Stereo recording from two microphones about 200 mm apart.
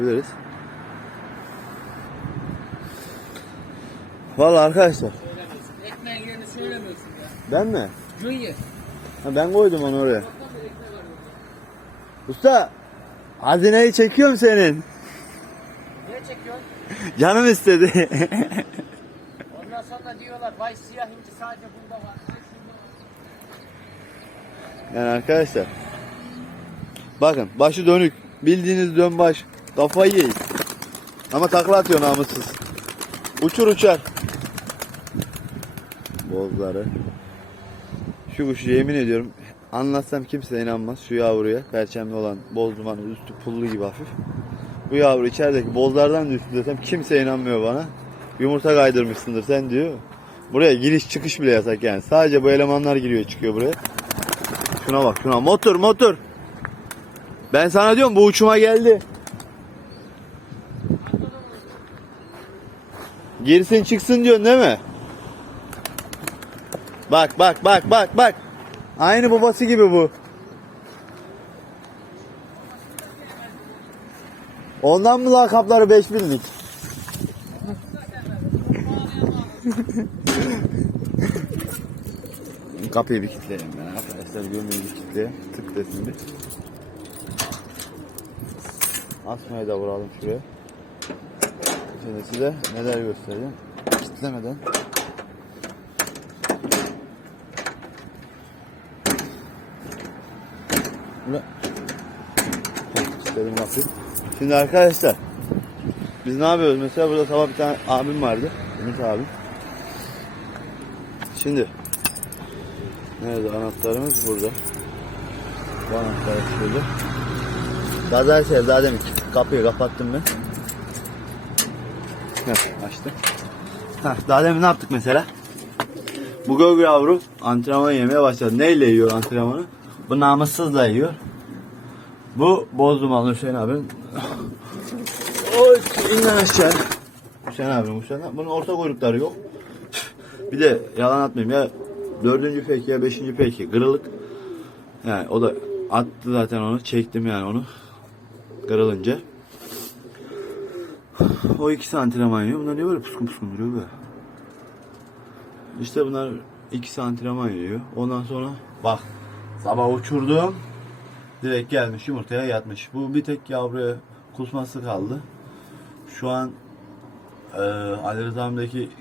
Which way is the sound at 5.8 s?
50° left (ahead or behind).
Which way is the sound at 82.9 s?
15° left (ahead or behind).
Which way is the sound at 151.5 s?
10° left (ahead or behind).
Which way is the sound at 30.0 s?
Centre (ahead or behind).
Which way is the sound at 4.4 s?
10° left (ahead or behind).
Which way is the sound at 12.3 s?
20° left (ahead or behind).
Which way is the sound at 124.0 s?
Centre (ahead or behind).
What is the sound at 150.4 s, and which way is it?
Bird, 10° left (ahead or behind).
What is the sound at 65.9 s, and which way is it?
Bird, centre (ahead or behind).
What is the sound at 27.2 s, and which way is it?
A man's voice, 5° left (ahead or behind).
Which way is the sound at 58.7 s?
15° right (ahead or behind).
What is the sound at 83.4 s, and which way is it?
Speech, centre (ahead or behind).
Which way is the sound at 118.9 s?
30° left (ahead or behind).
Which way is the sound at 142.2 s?
20° left (ahead or behind).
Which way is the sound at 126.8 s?
Centre (ahead or behind).